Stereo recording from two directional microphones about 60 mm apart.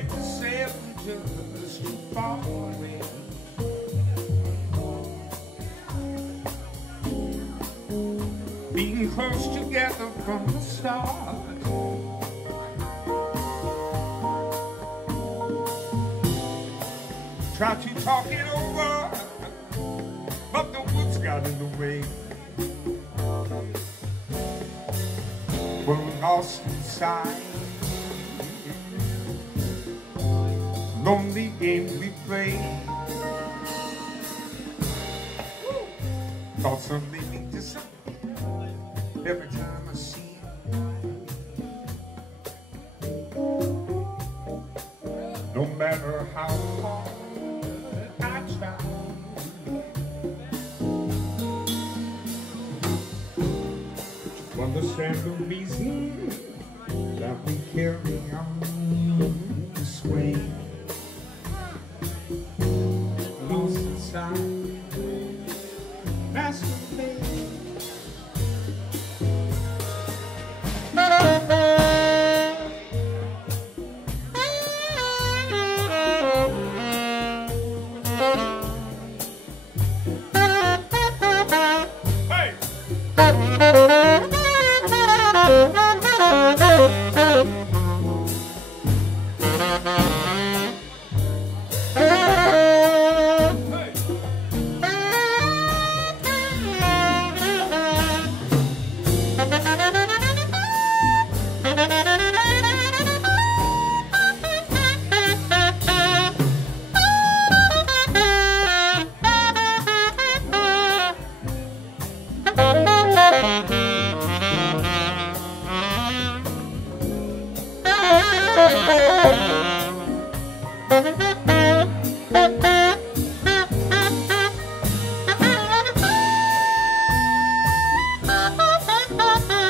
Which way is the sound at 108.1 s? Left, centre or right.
Right.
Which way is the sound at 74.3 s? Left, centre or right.
Centre.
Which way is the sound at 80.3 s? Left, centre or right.
Centre.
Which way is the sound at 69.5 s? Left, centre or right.
Centre.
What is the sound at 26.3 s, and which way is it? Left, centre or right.
Speech, right.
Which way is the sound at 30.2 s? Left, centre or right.
Right.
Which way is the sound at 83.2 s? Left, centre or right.
Right.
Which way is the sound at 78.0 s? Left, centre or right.
Centre.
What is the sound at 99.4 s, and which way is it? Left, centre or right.
Music, right.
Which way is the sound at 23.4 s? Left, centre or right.
Right.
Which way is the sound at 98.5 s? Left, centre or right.
Centre.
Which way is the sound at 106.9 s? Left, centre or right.
Right.